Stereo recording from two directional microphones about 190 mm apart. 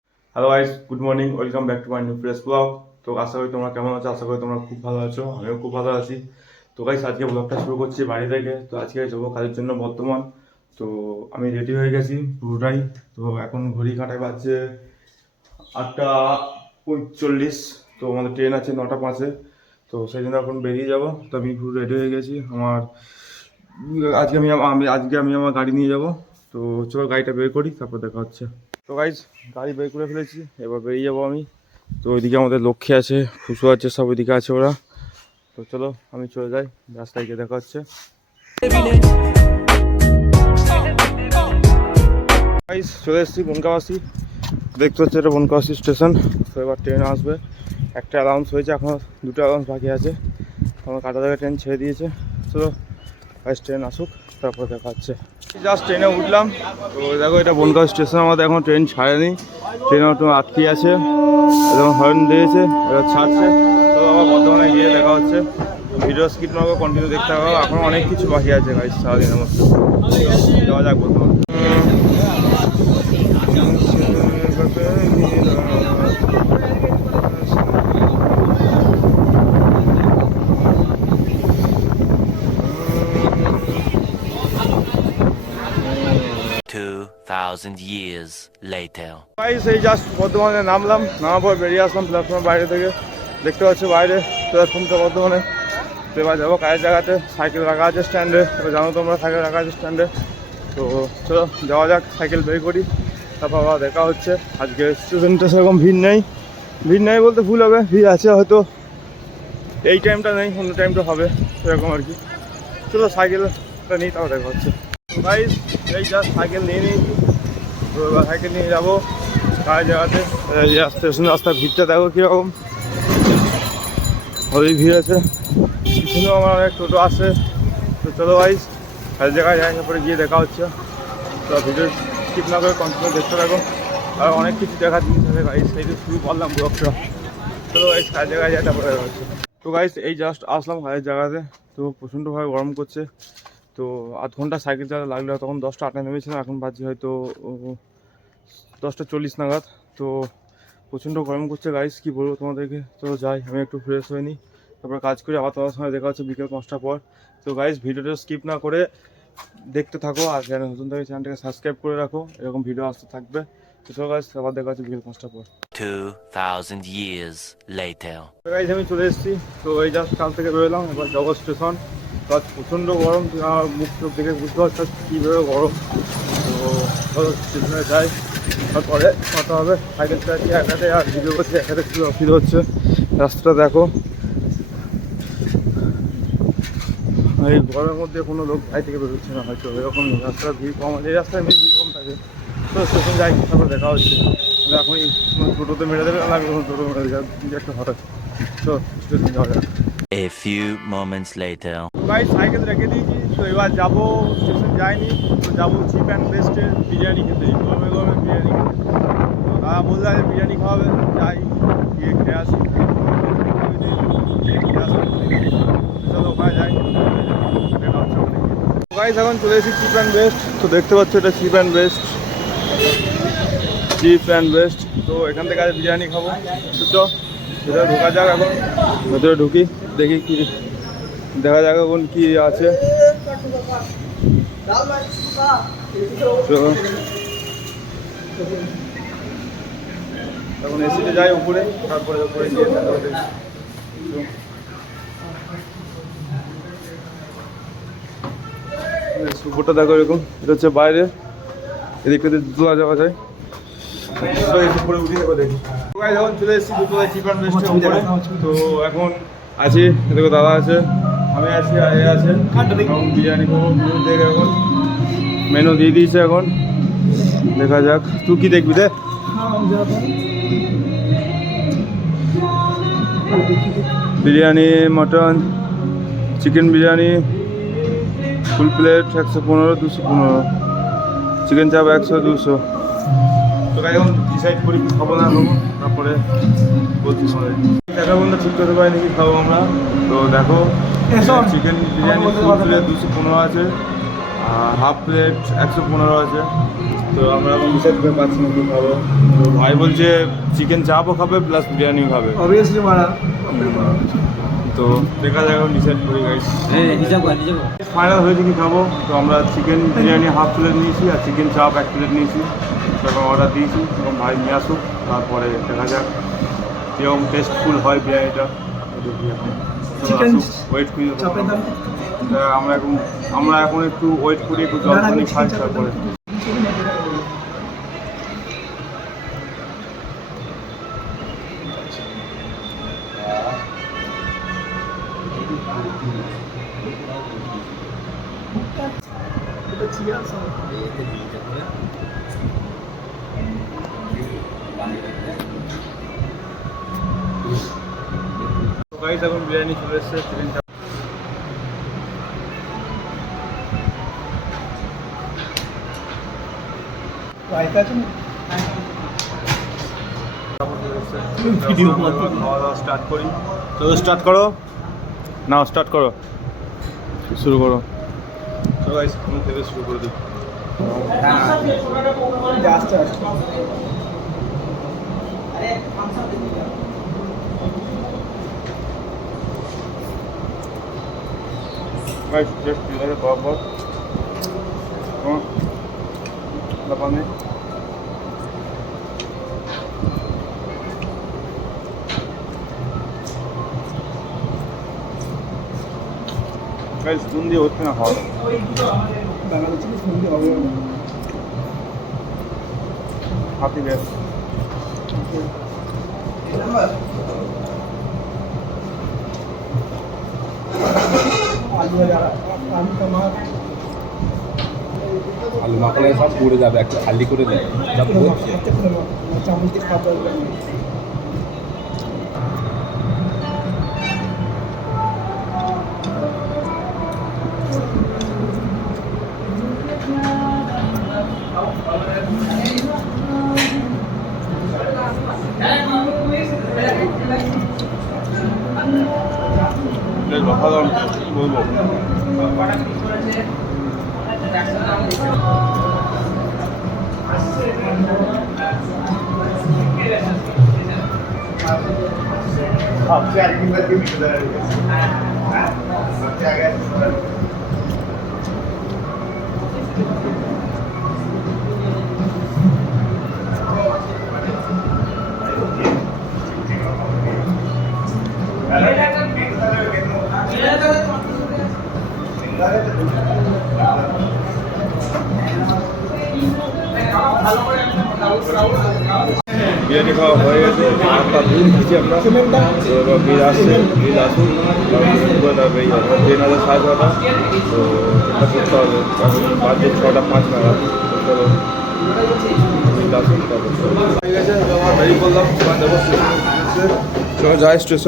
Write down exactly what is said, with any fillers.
Hello guys, good morning, welcome back to my new fresh blog. তো আশা করি তোমরা কেমন আছো, আশা করি তোমরা খুব ভালো আছো, আমিও খুব ভালো আছি। তো গাইস আজকে ব্লগটা শুরু করছি বাড়ি থেকে। তো আজকে যাবো কাজের জন্য বর্তমান। তো আমি রেডি হয়ে গেছি পুরোটাই। তো এখন ঘড়ি কাঁটায় বাজছে আটটা পঁয়তাল্লিশ। তো আমাদের ট্রেন আছে নটা পাঁচে, তো সেই জন্য এখন বেরিয়ে যাবো। তো আমি পুরো রেডি হয়ে গেছি। আমার আজকে আমি আমি আজকে আমি আমার গাড়ি নিয়ে যাব। তো চলো গাড়িটা বের করি, তারপর দেখা হচ্ছে। তো গাইজ গাড়ি বের করে ফেলেছি, এবার বেরিয়ে যাবো আমি। তো ওইদিকে আমাদের লক্ষ্মী আছে, ফুসু আছে, সব ওইদিকে আছে ওরা। তো চলো আমি চলে যাই, রাস্তায় গিয়ে দেখা হচ্ছে। গাইজ চলে এসেছি বনগাঁওয়াশি, দেখতে হচ্ছে এটা বনগাঁওয়াশি স্টেশন। তো এবার ট্রেন আসবে, একটা অ্যালাউন্স হয়েছে, এখনও দুটো অ্যালাউন্স বাকি আছে। আমার কাটা জায়গায় ট্রেন ছেড়ে দিয়েছে। চলো গাইজ ট্রেন আসুক, তারপর দেখা হচ্ছে। জাস্ট ট্রেনে উঠলাম। তো দেখো এটা বনগাঁও স্টেশন, আমাদের এখন ট্রেন ছাড়েনি, ট্রেন একটু আটকে আছে, একদম হর্ন দিয়েছে, এবার ছাড়ছে। তো আবার বর্ধমানে গিয়ে দেখা হচ্ছে। ভিডিও স্কিপ না কন্টিনিউ দেখতে হবে, এখন অনেক কিছু বাকি আছে গাইজ সারাদিনের মধ্যে। যাওয়া যাক Bardhaman. two thousand years later. Guys, এই জাস্ট বর্ধমানে নামলাম, নামার পর বেরিয়ে আসলাম প্ল্যাটফর্মের বাইরে থেকে। দেখতে পাচ্ছি বাইরে প্ল্যাটফর্মটা বর্ধমানে। তো এবার যাবো কাজের জায়গাতে, সাইকেল রাখা আছে স্ট্যান্ডে। এবার জানো তোমরা সাইকেল রাখা আছে স্ট্যান্ডে। তো চলো যাওয়া যাক, সাইকেল বের করি, তারপর আবার দেখা হচ্ছে। আজকে স্টুডেন্টের সেরকম ভিড় নেই, ভিড় নেই বলতে ভুল হবে, ভিড় আছে হয়তো, এই টাইমটা নেই, অন্য টাইমটা হবে সেরকম আর কি। চলো সাইকেলটা নিই, তারপর দেখা হচ্ছে। গাইস এই জাস্ট সাইকেল নিয়ে নিয়েছি। তো এবার সাইকেল নিয়ে যাবো কাজের জায়গাতে। স্টেশন রাস্তার ভিড়টা দেখো কীরকম, ওই ভিড় আছে, পিছনেও আমার অনেক টোটো আসে। তো চলো গাইস কাজের জায়গায় যাই, তারপরে গিয়ে দেখা হচ্ছে। তো ভিডিও স্কিপ না করে কন্টিনিউ দেখতে থাকো, আর অনেক কিছু দেখার জিনিস আছে গাইস, সেইটা শুরু করলাম ব্লগটা। চলো গাইস কাজের জায়গায় যাই, তারপরে দেখা হচ্ছে। তো গাইস এই জাস্ট আসলাম কাজের জায়গাতে। তো প্রচণ্ডভাবে গরম করছে। তো আধ ঘন্টা সাইকেল চালাতে লাগলো, তখন দশটা আটটা নেমেছিলাম, এখন বাজছে হয়তো দশটা চল্লিশ নাগাদ। তো প্রচণ্ড গরম করছে গাইস, কী বলবো তোমাদেরকে। তো যাই আমি একটু ফ্রেশ হয়ে নিই, তারপরে কাজ করি, আবার তোমার সঙ্গে দেখা হচ্ছে বিকেল পাঁচটার পর। তো গাইস ভিডিওটা স্কিপ না করে দেখতে থাকো, আর চ্যানেল নতুন থেকে চ্যানেলটাকে সাবস্ক্রাইব করে রাখো, এরকম ভিডিও আসতে থাকবে। তো চলো গাইস আবার দেখা হচ্ছে বিকেল পাঁচটার পর। two thousand years later. Guys আমি চলে এসেছি। তো এই জাস্ট কাল থেকে বেরোলাম, এবার জগৎ স্টেশন। তো আজ প্রচণ্ড গরম, আমার মুখ চোখ দেখে বুঝতে পারছি কীভাবে গরম। তো স্টেশনে যাই, তারপরে কথা হবে। সাইকেল চালাচ্ছি একাতে, আর ভিডিও করছি একাতে, খুব অসুবিধা হচ্ছে। রাস্তাটা দেখো, এই গরমের মধ্যে কোনো লোক বাড়ি থেকে বেরোচ্ছে না হয়তো, এরকম রাস্তার ভিড় কম আছে, এই রাস্তায় এমনি ভিড় কম থাকে। তো স্টেশন যাই, তারপর দেখা হচ্ছে। এখনই টোটোতে মেরে দেবে, আমি কোনো টোটো মেরে যাই একটা হঠাৎ। তো স্টেশন যাওয়া যাক। A few moments later. ভাই সাইকেল রেখে দিয়েছি, তো এবার যাবো, স্টেশন যাইনি, তো যাবো চিপ অ্যান্ড বেস্টে বিরিয়ানি খেতে, গরমে গরমে বিরিয়ানি খেতে। তো দাদা বললে যে বিরিয়ানি খাওয়াবে, যাই গিয়ে খেয়ে আসি, খেয়ে আসি। চলো ওখানে যাই, দেখা হচ্ছে। গাইস এখন চলে এসেছি চিপ অ্যান্ড বেস্ট। তো দেখতে পাচ্ছ এটা chip and best, chip and best. তো এখান থেকে আজ বিরিয়ানি খাবো। তো চ ভেতরে ঢোকা যাক, এখন ভেতরে ঢুকি, দেখি কি দেখা যাক এখন কি আছে। এখন এসিতে যাই উপরে, তারপরে উপরে গিয়ে উপরটা দেখো এরকম, এটা হচ্ছে বাইরে, এদিক থেকে জোয়া যাওয়া যায়। এখন চলে এসেছি দুপুরে চিপার রেস্টুরেন্টে। তো এখন আছি, দেখো দাদা আছে, আমি আছি, আয়ে আছে, এবং বিরিয়ানি খাবো। মেনু দেখ, এখন মেনু দিয়ে দিয়েছে, এখন দেখা যাক। তুই কি দেখবি রে? Biryani, mutton, chicken biryani full plate একশো পনেরো দুশো পনেরো, চিকেন চাপ একশো দুশো। তো এখন ডিসাইড করি কি খাবো না খাবো, তারপরে বলছি সবাই। দেখা বন্ধু ঠিক করতে পারি নাকি খাবো আমরা। তো দেখো চিকেন বিরিয়ানি ফুল প্লেট দুশো পনেরো আছে, আর হাফ প্লেট একশো পনেরো আছে। তো আমরা এখন ডিসাইড করে পাচ্ছি না কি খাবো। তো ভাই বলছে চিকেন চাপও খাবে প্লাস বিরিয়ানিও খাবে, অবভিয়াসলি মারা। তো দেখা যাক, এখন ডিসাইড করি গাইস। ফাইনাল হয়েছে কি খাবো। তো আমরা চিকেন বিরিয়ানি হাফ প্লেট নিয়েছি, আর চিকেন চাপ এক প্লেট নিয়েছি। তখন অর্ডার দিয়েছি, তখন ভাই নিয়ে আসুক, তারপরে দেখা যাক যেরকম টেস্টফুল হয় বিরিয়ানিটা। ওয়েট করি আমরা এখন আমরা এখন একটু ওয়েট করি, একটু জল পানি খাই, তারপরে গাইস এখন বিরিয়ানি চলে এসছে। চিকেন চাপ খাওয়া দাওয়া স্টার্ট করি। তো স্টার্ট করো, নাও স্টার্ট করো, শুরু করো। তো গাইস আমি থেকে শুরু করে দিই। আস্তে আস্তে Guys, just do that above board. Come on. Up on me. Guys, bundi hotte na khao. Bangladeshi ki bundi hobe na. Happy guys. আলু মাখালে সব পড়ে যাবে, একটা খালি করে দেয়। চামচ দিয়ে খাওয়া যাবে। অসাধারণ কি বলবো। বিরিয়ানি খাওয়া হয়ে গেছে, একটা বিল দিচ্ছি আমরা। তো এবার বিল আসছে, বিল আসুন, তারপরে ট্রেন আছে সাড়ে ছটা। তো এটা করতে হবে, এখন বাজে ছটা পাঁচ নাগাদ। চলো বিল আসুন, তারপর হয়ে গেছে। আমরা রেডি করলাম, চলো যাই স্টেশন।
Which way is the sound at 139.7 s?
5° right (ahead or behind).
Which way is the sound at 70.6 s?
Centre (ahead or behind).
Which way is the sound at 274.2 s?
5° right (ahead or behind).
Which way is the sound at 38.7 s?
Centre (ahead or behind).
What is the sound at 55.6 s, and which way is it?
Speech, 5° right (ahead or behind).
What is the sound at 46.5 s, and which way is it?
Speech, 5° right (ahead or behind).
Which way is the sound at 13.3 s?
5° right (ahead or behind).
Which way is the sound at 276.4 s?
10° right (ahead or behind).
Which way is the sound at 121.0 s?
10° left (ahead or behind).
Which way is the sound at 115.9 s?
5° right (ahead or behind).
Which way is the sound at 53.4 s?
5° right (ahead or behind).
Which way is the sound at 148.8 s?
10° right (ahead or behind).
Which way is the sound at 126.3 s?
10° right (ahead or behind).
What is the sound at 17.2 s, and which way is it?
Speech, 5° right (ahead or behind).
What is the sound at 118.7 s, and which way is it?
Speech, 10° right (ahead or behind).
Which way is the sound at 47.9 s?
5° right (ahead or behind).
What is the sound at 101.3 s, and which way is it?
Speech, 10° right (ahead or behind).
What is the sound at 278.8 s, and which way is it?
A man's voice, 5° right (ahead or behind).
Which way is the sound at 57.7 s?
Centre (ahead or behind).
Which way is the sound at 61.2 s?
10° left (ahead or behind).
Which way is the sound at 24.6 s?
Centre (ahead or behind).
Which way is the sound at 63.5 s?
60° right (ahead or behind).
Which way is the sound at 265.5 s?
5° left (ahead or behind).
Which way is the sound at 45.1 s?
5° left (ahead or behind).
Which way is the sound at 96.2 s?
10° right (ahead or behind).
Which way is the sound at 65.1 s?
5° right (ahead or behind).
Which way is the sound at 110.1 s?
5° right (ahead or behind).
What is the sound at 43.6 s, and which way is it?
Speech, centre (ahead or behind).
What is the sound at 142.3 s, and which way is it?
Speech, 5° right (ahead or behind).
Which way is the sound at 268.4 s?
Centre (ahead or behind).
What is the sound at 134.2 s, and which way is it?
Speech, 5° right (ahead or behind).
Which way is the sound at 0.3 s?
5° right (ahead or behind).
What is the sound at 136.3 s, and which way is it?
Speech, 5° right (ahead or behind).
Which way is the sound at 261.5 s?
15° right (ahead or behind).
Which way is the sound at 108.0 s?
5° right (ahead or behind).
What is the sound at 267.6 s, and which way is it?
Speech, 15° left (ahead or behind).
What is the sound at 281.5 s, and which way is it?
A man's voice, 5° right (ahead or behind).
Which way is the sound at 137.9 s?
5° right (ahead or behind).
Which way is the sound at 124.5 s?
Centre (ahead or behind).